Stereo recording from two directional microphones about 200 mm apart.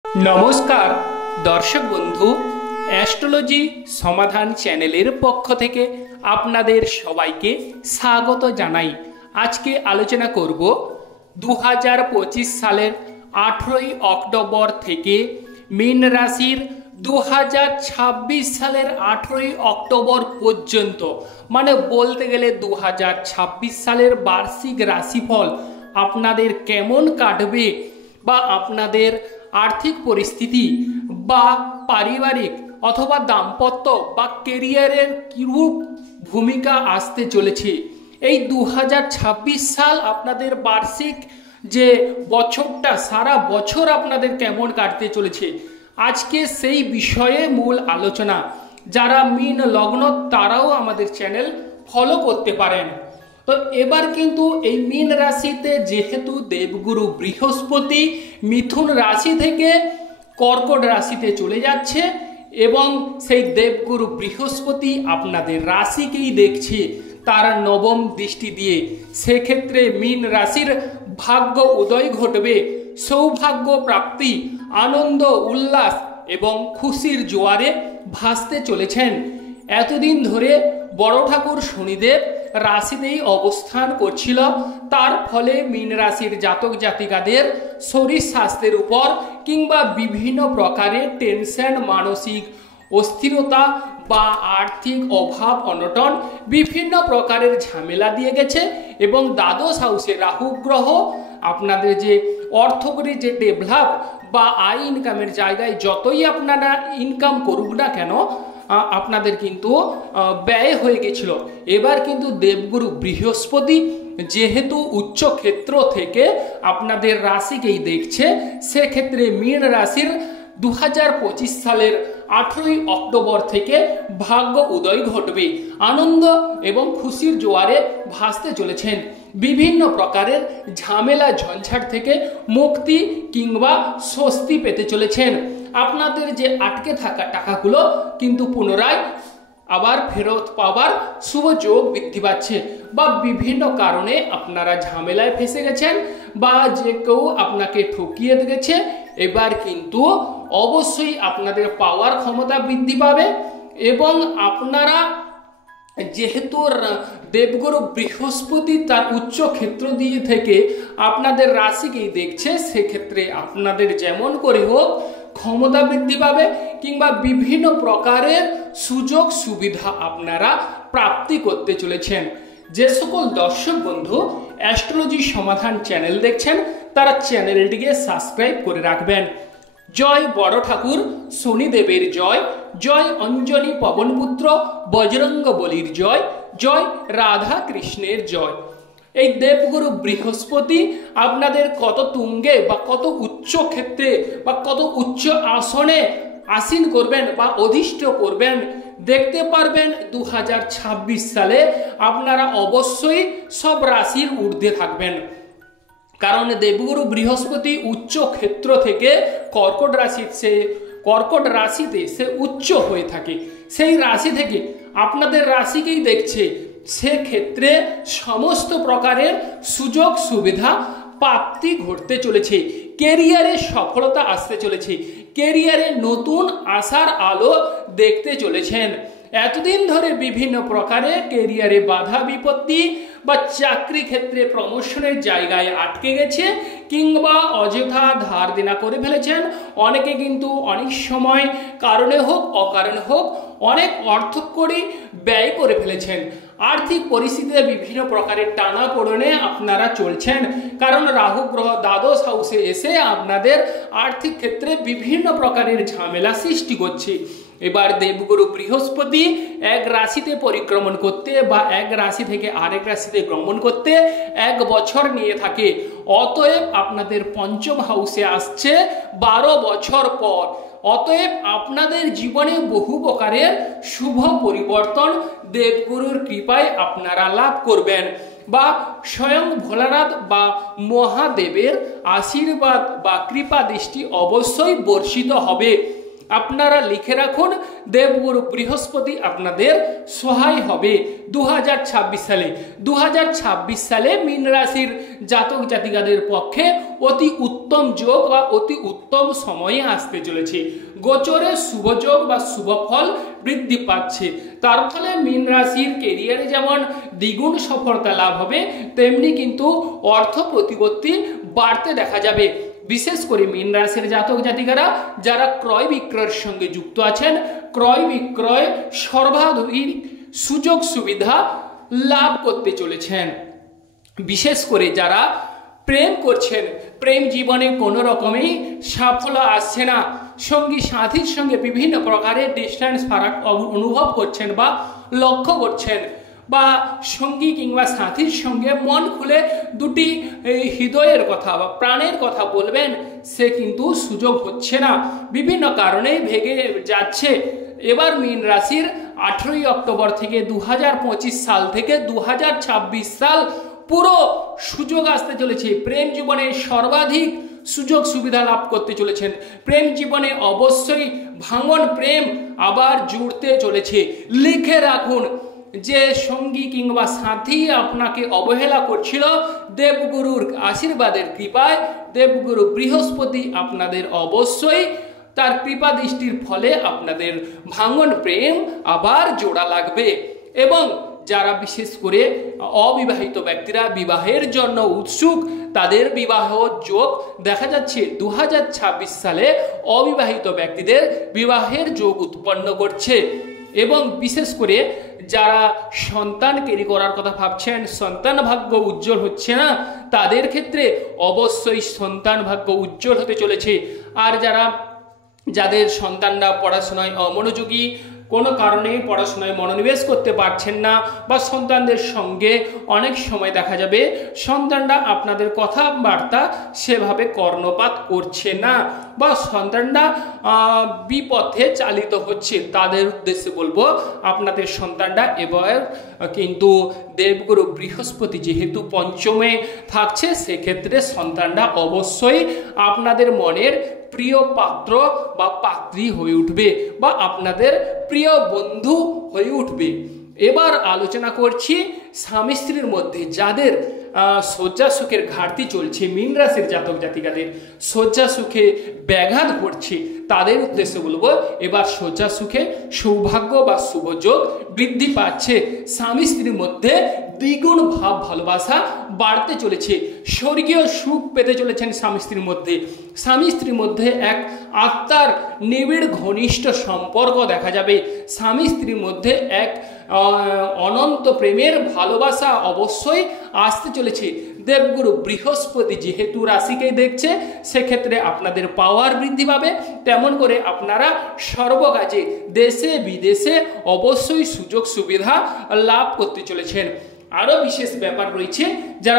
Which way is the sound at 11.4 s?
55° left (ahead or behind).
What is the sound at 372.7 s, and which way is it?
Speech, 50° left (ahead or behind).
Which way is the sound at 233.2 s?
45° left (ahead or behind).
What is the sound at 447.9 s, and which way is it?
A man's voice, 40° left (ahead or behind).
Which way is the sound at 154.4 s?
45° left (ahead or behind).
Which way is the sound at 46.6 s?
55° left (ahead or behind).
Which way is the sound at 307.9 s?
50° left (ahead or behind).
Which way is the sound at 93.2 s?
45° left (ahead or behind).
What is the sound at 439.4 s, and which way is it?
A man's voice, 45° left (ahead or behind).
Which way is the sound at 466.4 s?
40° left (ahead or behind).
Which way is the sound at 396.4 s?
50° left (ahead or behind).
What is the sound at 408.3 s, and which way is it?
Speech, 40° left (ahead or behind).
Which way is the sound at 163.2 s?
50° left (ahead or behind).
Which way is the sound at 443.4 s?
50° left (ahead or behind).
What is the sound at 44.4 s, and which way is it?
A woman's voice, 55° left (ahead or behind).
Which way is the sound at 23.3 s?
55° left (ahead or behind).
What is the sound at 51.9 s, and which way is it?
A woman's voice, 40° left (ahead or behind).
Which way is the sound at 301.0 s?
45° left (ahead or behind).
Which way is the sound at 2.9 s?
50° left (ahead or behind).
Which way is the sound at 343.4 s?
50° left (ahead or behind).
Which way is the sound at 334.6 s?
50° left (ahead or behind).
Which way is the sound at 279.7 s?
45° left (ahead or behind).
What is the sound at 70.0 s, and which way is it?
Speech, 45° left (ahead or behind).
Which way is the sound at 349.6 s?
50° left (ahead or behind).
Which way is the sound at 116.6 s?
50° left (ahead or behind).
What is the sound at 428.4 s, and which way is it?
A man's voice, 45° left (ahead or behind).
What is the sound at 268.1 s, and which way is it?
Speech, 50° left (ahead or behind).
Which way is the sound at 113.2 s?
40° left (ahead or behind).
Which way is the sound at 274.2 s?
35° left (ahead or behind).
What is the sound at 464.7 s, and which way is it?
A man's voice, 45° left (ahead or behind).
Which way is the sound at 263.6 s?
50° left (ahead or behind).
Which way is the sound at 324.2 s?
50° left (ahead or behind).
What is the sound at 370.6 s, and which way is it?
A woman's voice, 50° left (ahead or behind).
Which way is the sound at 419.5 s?
50° left (ahead or behind).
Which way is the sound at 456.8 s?
45° left (ahead or behind).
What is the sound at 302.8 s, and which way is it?
A man's voice, 55° left (ahead or behind).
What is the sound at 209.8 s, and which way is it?
A woman's voice, 40° left (ahead or behind).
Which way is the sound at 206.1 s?
40° left (ahead or behind).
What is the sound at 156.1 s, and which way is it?
A woman's voice, 45° left (ahead or behind).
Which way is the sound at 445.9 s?
40° left (ahead or behind).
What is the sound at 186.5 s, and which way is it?
A woman's voice, 40° left (ahead or behind).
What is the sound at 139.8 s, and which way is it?
A woman's voice, 40° left (ahead or behind).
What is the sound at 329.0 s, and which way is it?
Speech, 50° left (ahead or behind).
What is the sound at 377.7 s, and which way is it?
Speech, 55° left (ahead or behind).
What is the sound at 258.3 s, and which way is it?
Speech, 50° left (ahead or behind).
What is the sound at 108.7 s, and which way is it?
Speech, 50° left (ahead or behind).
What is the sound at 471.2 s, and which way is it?
A woman's voice, 45° left (ahead or behind).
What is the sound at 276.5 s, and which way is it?
Speech, 45° left (ahead or behind).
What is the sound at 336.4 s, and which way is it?
Speech, 50° left (ahead or behind).